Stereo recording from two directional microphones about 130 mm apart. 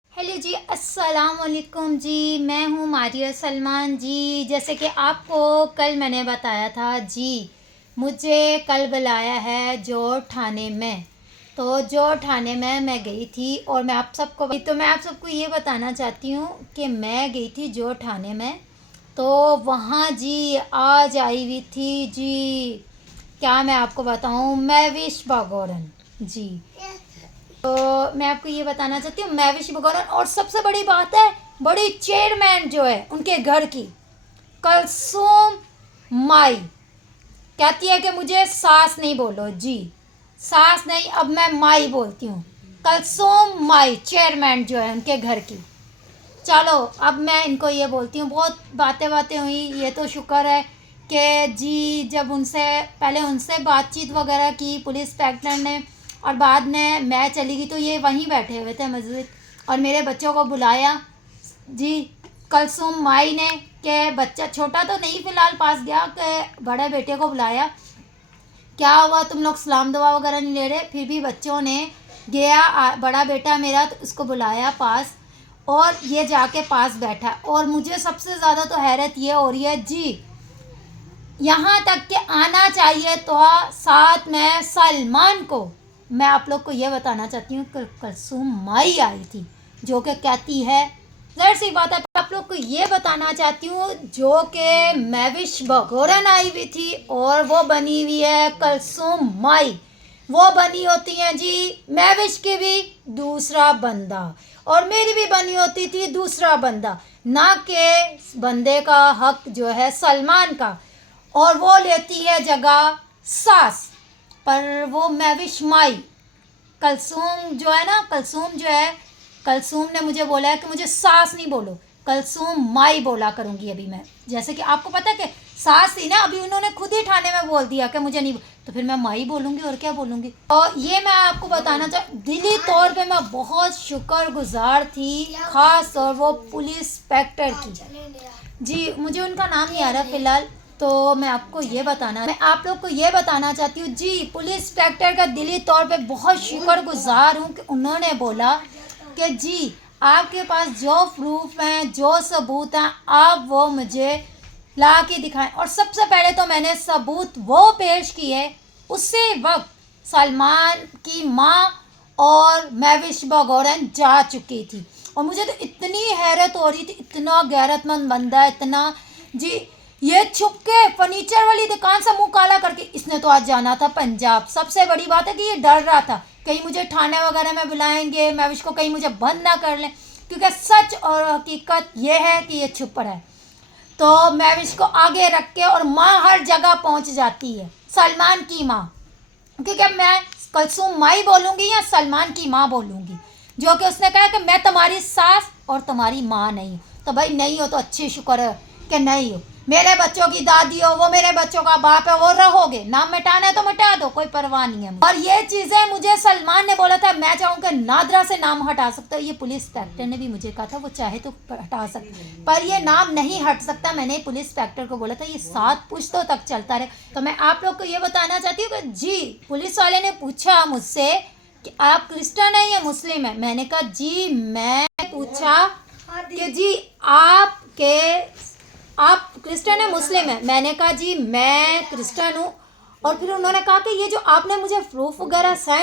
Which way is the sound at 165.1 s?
35° right (ahead or behind).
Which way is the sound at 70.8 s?
35° right (ahead or behind).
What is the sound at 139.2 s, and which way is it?
A woman's voice, 35° right (ahead or behind).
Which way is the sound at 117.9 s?
45° right (ahead or behind).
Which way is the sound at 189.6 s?
30° right (ahead or behind).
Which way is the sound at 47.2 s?
45° right (ahead or behind).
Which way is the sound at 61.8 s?
40° right (ahead or behind).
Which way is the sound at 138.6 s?
50° right (ahead or behind).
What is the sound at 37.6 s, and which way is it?
A woman's voice, 45° right (ahead or behind).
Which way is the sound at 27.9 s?
45° right (ahead or behind).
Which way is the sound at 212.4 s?
35° right (ahead or behind).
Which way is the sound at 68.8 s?
40° right (ahead or behind).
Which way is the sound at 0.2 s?
45° right (ahead or behind).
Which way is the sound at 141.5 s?
35° right (ahead or behind).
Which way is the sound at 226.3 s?
30° right (ahead or behind).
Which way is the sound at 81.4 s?
35° right (ahead or behind).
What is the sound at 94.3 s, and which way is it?
A woman's voice, 45° right (ahead or behind).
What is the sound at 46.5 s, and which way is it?
A woman's voice, 45° right (ahead or behind).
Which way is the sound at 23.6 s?
50° right (ahead or behind).